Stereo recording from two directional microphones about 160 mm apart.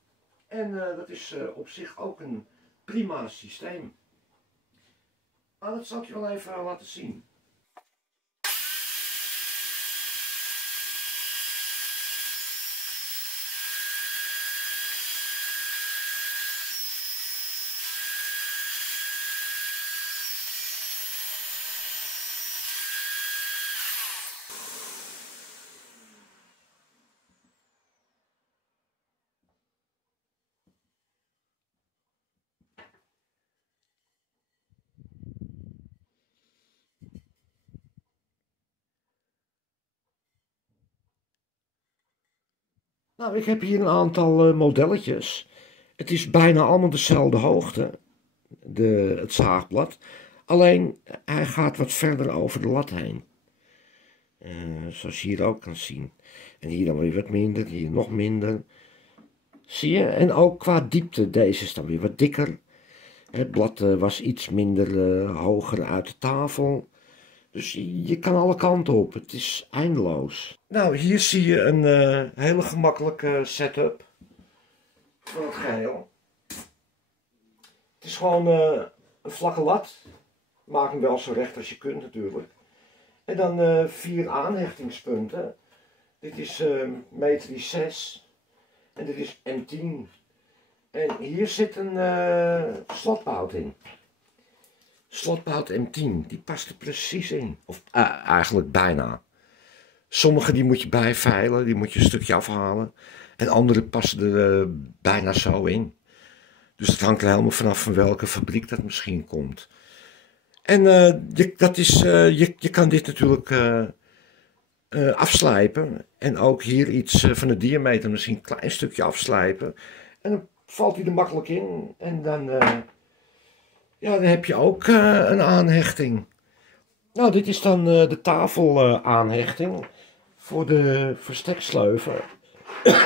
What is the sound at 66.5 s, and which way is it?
Speech, 60° left (ahead or behind).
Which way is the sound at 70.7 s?
75° left (ahead or behind).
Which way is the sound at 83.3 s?
25° left (ahead or behind).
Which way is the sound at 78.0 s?
30° left (ahead or behind).